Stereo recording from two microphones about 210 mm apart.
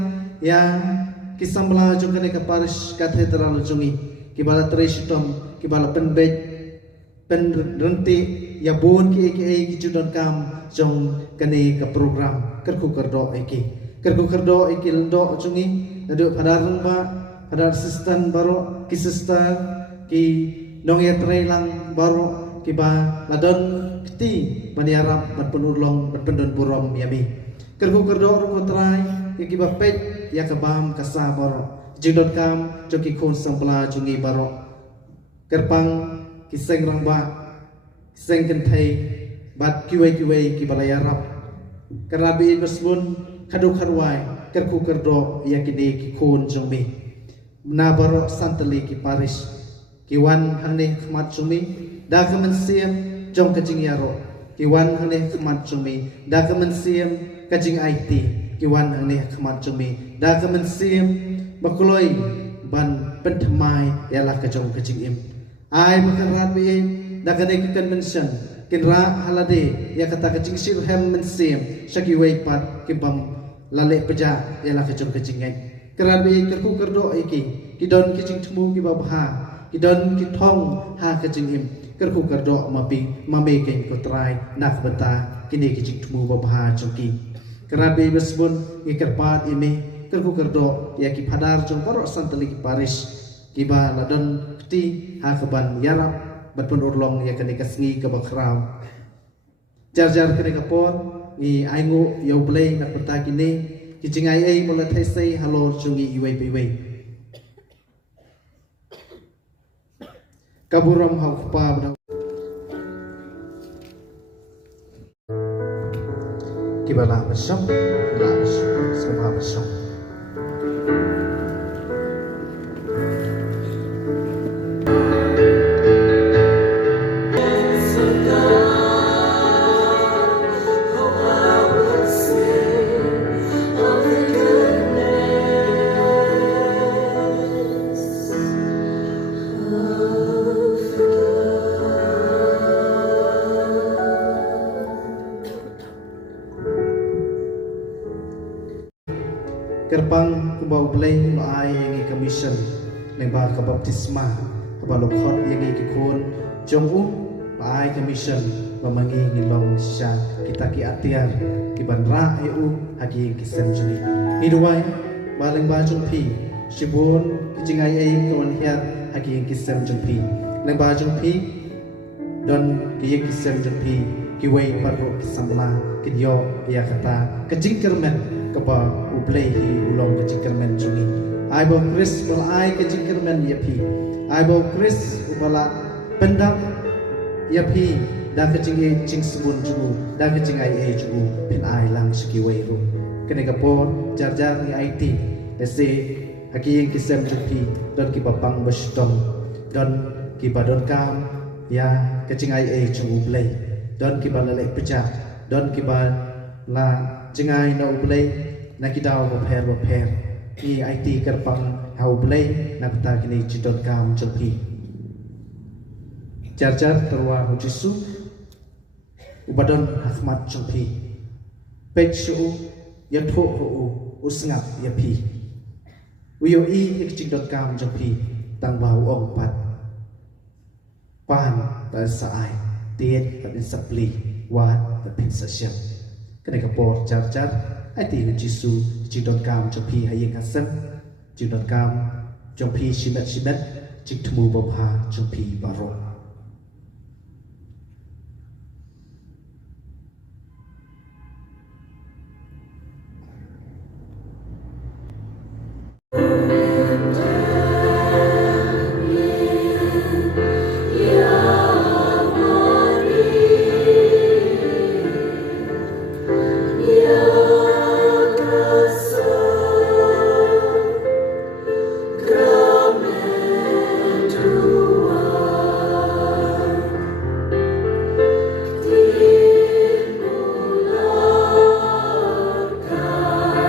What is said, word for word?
yang kisah melaju ke kaparis katedral jungi kibala tresitom kibala penbej pen renti ya bon ki ki ki judon kam jong kene ka program kerku kerdo iki kerku kerdo iki lendo jungi adu padaran ba ada asisten baru ki sister ki nong ya trailang baru ki ba ladon kti maniarap mat penulong mat pendon burom yami kerku kerdo ru trai ki ba pej ya kabam kasa baru judon kam jong ki kon sampla jungi baru kerpang kiseng rang ba kiseng kentai bat kiwai kiwai ki balaya rap karabi bersbun kadu karwai kerku kerdo yakini ki kon jongmi nabaro santali ki paris kiwan hane khmat jongmi da kemensiam jong kajing yaro kiwan hane khmat jongmi da kemensiam kajing I T kiwan hane khmat jongmi da kemensiam bakuloi ban penthmai yalah kajong kajing im ai makarat bi da kane convention kinra halade ya kata kacing sirhem mensim syaki wei pat kibam lale peja yalah kacung kacing ngai kerat bi kerku kerdo iki kidon kicing temu ki babha kidon kitong ha kacing im kerku kerdo mapi mame ken ko trai nak beta kini kicing temu babha jongki kerat bi besbun ikerpat ime kerku kerdo ya ki padar jong parok santali ki paris kiba ladon kti ha keban yarap batpun urlong ya kene kasngi ke bakrau jar-jar kene kapor i aingu yo blei nak peta kini kicing ai ai mola thai halo chungi iwei piwei kaburam hau pa badang kibala bersam la semua bersam kerpang kubau bleng lo ai yang commission neng ba ka baptisma ba lo khot yang ki khon jong u ai commission mamangi ngilong sya kita ki atiar ki banra eu hagi ki senjuni hiduai baleng ba jong pi sibon ki jingai ai kon hiat hagi ki senjung pi neng ba jong pi don ki ki senjung pi ki wei parro ki samla ki yo ya kata kecing kermen kapa ublei hi ulong kecingkermen jungi ai bo kris bal ai kecingkermen yapi ai bo kris ubala pendam yapi da kecing cing sebun jungu da kecing ai ai jungu pin ai lang siki wei ru kene kapor jar-jar ni I T ese haki yang kisem jupi don ki papang bestom don ki badon kam ya kecing ai ai jungu blei don ki balalek pecah don ki ba la jengai na ublei na kidau repair repair ni I T kerpang hau blei na peta kini jidon kam jelpi jar-jar terwa hujisu ubadon hasmat jelpi pechu yatho hu usngap yapi uyo i jidon kam jelpi tang bau ong pat pan ta saai tiet ta sapli wat ta pin sasiam kene kapor jar-jar I T hujisu jidon kam jelpi hayeng hasem jidon kam jelpi shimet shimet jik temu babha jelpi baro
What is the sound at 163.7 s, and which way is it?
Music, 40° left (ahead or behind).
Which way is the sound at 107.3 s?
20° right (ahead or behind).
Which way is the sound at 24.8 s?
40° left (ahead or behind).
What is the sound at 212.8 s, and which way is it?
A man's voice, 40° left (ahead or behind).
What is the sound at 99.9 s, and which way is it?
A man's voice, 40° left (ahead or behind).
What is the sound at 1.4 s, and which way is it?
A man's voice, 40° left (ahead or behind).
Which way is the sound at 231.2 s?
40° left (ahead or behind).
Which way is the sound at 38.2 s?
40° left (ahead or behind).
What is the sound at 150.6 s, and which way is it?
Music, 40° left (ahead or behind).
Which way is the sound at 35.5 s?
40° left (ahead or behind).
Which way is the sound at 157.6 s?
40° left (ahead or behind).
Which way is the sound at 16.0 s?
40° left (ahead or behind).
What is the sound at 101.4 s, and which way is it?
A man's voice, 40° left (ahead or behind).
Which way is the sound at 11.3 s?
40° left (ahead or behind).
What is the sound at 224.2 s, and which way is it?
A man's voice, 40° left (ahead or behind).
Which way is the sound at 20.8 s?
40° left (ahead or behind).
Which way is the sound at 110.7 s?
40° left (ahead or behind).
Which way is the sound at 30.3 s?
40° left (ahead or behind).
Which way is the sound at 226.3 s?
40° left (ahead or behind).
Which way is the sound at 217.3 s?
40° left (ahead or behind).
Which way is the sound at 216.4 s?
35° left (ahead or behind).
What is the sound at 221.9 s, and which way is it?
A man's voice, 40° left (ahead or behind).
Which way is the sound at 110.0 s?
Centre (ahead or behind).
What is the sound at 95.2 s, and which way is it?
A man's voice, 40° left (ahead or behind).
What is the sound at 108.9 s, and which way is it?
Cough, 20° right (ahead or behind).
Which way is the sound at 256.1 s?
25° left (ahead or behind).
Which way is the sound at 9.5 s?
40° left (ahead or behind).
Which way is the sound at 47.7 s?
40° left (ahead or behind).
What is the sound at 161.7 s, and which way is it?
Music, 40° left (ahead or behind).